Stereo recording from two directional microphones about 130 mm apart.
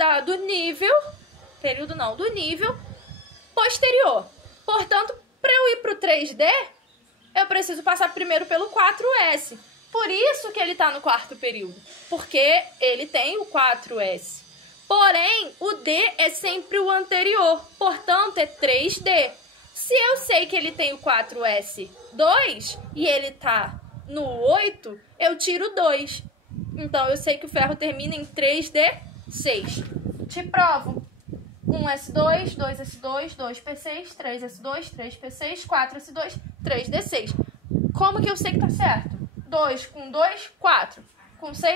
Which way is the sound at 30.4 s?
35° right (ahead or behind).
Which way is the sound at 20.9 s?
45° right (ahead or behind).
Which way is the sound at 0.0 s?
40° right (ahead or behind).